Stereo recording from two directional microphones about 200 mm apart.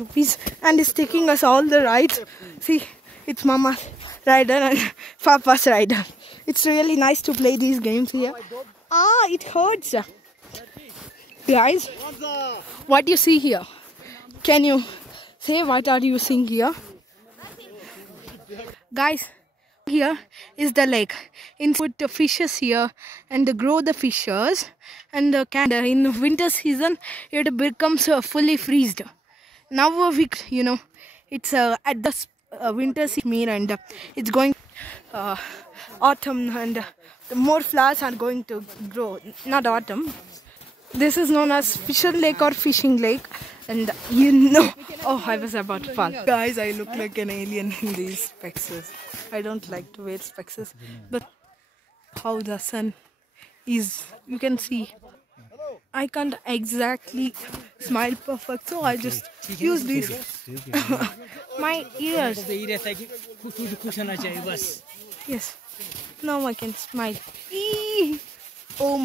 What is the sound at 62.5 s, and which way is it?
Speech, 50° left (ahead or behind).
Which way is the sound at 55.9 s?
5° left (ahead or behind).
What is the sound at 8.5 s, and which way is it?
Speech, 40° left (ahead or behind).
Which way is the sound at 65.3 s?
10° left (ahead or behind).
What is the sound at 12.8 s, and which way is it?
Speech, 10° left (ahead or behind).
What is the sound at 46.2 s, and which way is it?
Speech, 5° left (ahead or behind).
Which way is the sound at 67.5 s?
Centre (ahead or behind).